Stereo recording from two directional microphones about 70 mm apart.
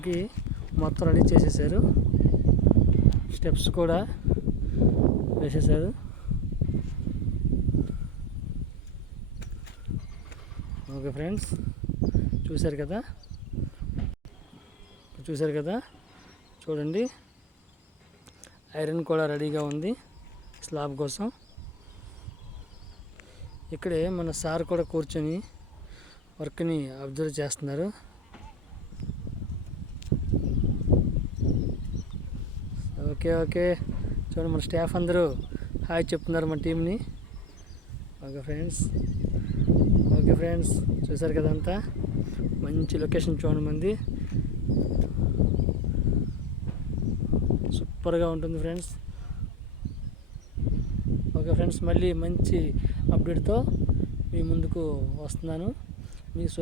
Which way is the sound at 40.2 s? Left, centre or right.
Centre.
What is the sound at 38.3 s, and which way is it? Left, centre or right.
Speech, right.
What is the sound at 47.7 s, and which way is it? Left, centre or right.
Speech, centre.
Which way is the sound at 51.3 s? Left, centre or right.
Centre.